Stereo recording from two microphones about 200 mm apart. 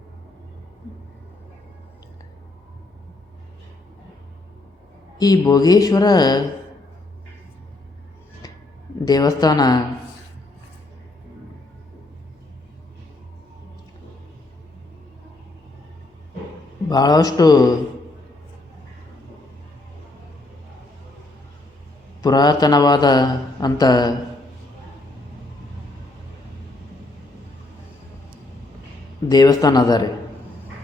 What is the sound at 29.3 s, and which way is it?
Speech, 20° left (ahead or behind).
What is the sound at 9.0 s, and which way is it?
Speech, 20° left (ahead or behind).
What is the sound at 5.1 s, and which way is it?
Speech, 20° left (ahead or behind).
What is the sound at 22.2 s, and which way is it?
Speech, 20° left (ahead or behind).